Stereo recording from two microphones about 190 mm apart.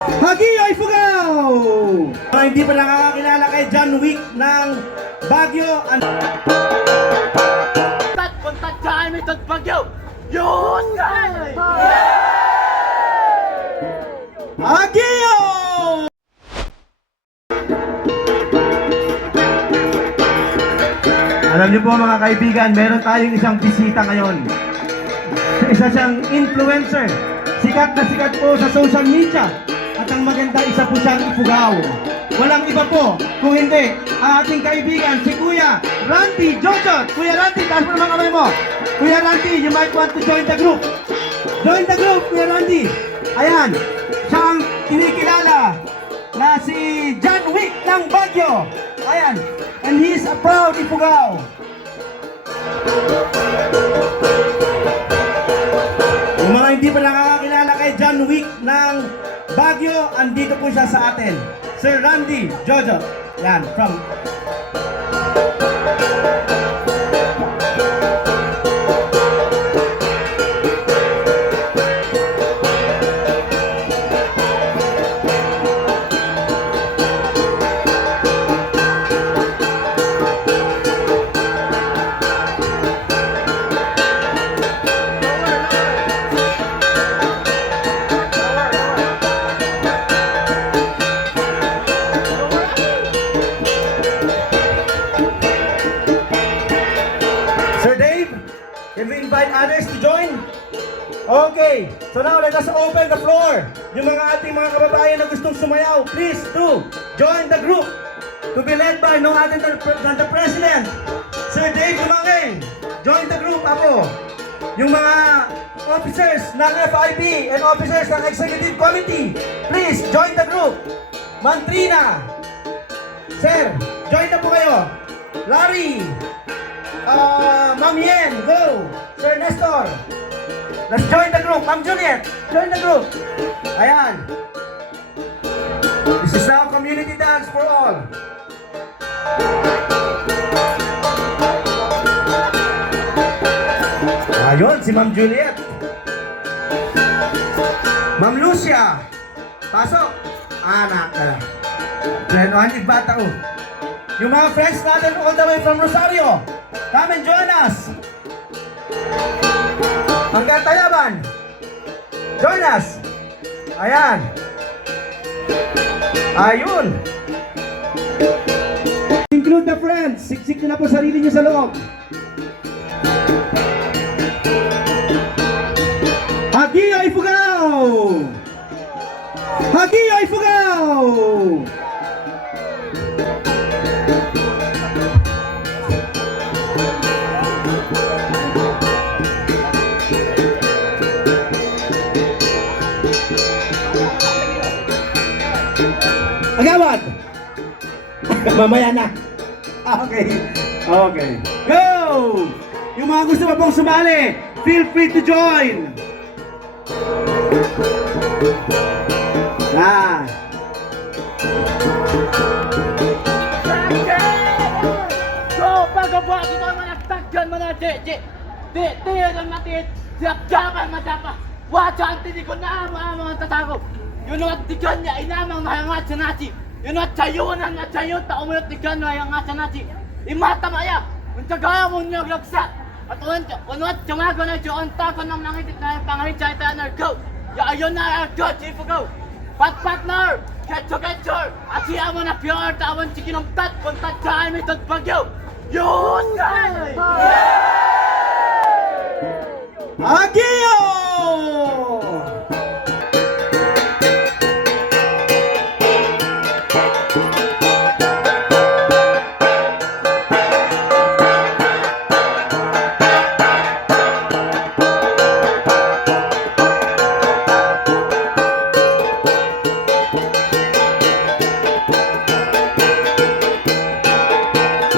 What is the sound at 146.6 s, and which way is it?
Music, 10° left (ahead or behind).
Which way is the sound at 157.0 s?
40° left (ahead or behind).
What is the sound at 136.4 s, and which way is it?
Speech, 60° left (ahead or behind).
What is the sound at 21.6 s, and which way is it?
Speech, 10° right (ahead or behind).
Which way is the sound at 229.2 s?
Centre (ahead or behind).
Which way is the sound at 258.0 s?
5° left (ahead or behind).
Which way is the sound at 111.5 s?
50° left (ahead or behind).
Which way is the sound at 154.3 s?
40° left (ahead or behind).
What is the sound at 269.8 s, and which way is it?
Music, 35° left (ahead or behind).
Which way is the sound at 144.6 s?
45° left (ahead or behind).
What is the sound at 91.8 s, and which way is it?
Music, 15° right (ahead or behind).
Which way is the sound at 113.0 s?
55° left (ahead or behind).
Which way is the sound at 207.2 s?
10° left (ahead or behind).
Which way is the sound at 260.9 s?
10° right (ahead or behind).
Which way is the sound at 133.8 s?
50° left (ahead or behind).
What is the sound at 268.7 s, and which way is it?
Music, 25° left (ahead or behind).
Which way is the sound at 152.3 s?
55° left (ahead or behind).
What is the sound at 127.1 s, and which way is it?
Speech, 50° left (ahead or behind).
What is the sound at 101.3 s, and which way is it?
Music, 25° left (ahead or behind).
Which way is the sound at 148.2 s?
60° left (ahead or behind).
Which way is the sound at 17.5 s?
35° right (ahead or behind).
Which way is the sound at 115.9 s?
55° left (ahead or behind).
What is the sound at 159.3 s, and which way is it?
Music, 25° right (ahead or behind).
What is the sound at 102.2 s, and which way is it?
Speech, 25° left (ahead or behind).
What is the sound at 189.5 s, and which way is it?
Music, 65° left (ahead or behind).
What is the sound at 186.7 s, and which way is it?
Music, 30° left (ahead or behind).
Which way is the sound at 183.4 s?
60° left (ahead or behind).